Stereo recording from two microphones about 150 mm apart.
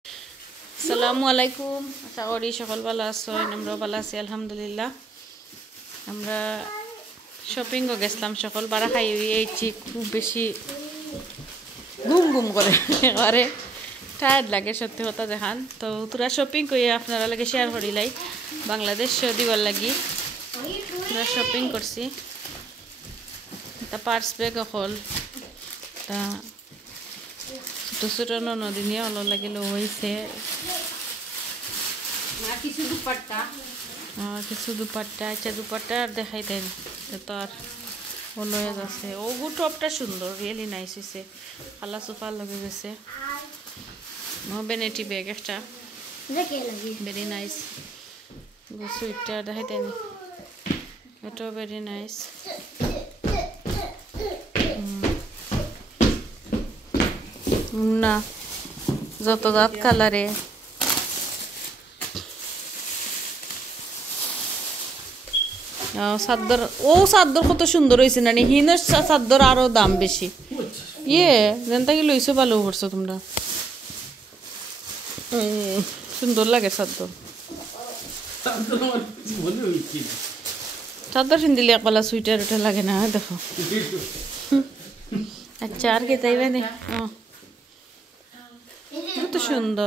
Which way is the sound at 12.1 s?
20° left (ahead or behind).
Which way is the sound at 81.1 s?
Centre (ahead or behind).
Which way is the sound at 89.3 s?
5° left (ahead or behind).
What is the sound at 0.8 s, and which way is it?
A woman's voice, centre (ahead or behind).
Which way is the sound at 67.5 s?
5° left (ahead or behind).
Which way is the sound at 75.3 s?
10° right (ahead or behind).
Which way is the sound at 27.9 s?
5° left (ahead or behind).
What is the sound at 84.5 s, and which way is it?
Speech, centre (ahead or behind).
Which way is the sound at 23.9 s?
Centre (ahead or behind).